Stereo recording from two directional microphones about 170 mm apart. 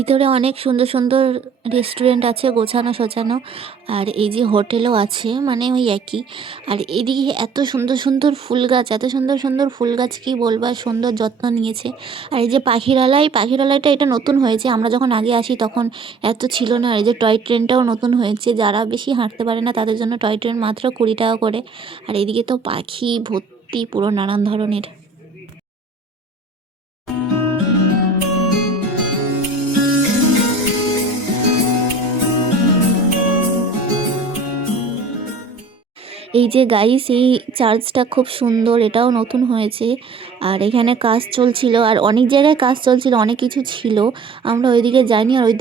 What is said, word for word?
ভিতরে অনেক সুন্দর সুন্দর রেস্টুরেন্ট আছে, গোছানো সোছানো, আর এই যে হোটেলও আছে, মানে ওই একই। আর এদিকে এত সুন্দর সুন্দর ফুল গাছ, এত সুন্দর সুন্দর ফুল গাছ কী বলবো, সুন্দর যত্ন নিয়েছে। আর এই যে পাখিরালয়, পাখিরালয়টা এটা নতুন হয়েছে, আমরা যখন আগে আসি তখন এত ছিল না। আর এই যে টয় ট্রেনটাও নতুন হয়েছে, যারা বেশি হাঁটতে পারে না তাদের জন্য টয় ট্রেন মাত্র কুড়ি টাকা করে। আর এদিকে তো পাখি ভর্তি পুরো নানান ধরনের। এই যে গাইস, এই চার্চটা খুব সুন্দর, এটাও নতুন হয়েছে। আর এখানে কাজ চলছিল, আর অনেক জায়গায় কাজ চলছিল, অনেক কিছু ছিল, আমরা ওইদিকে যাইনি। আর ওই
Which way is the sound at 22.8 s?
30° right (ahead or behind).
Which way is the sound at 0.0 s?
35° right (ahead or behind).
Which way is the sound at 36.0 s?
35° right (ahead or behind).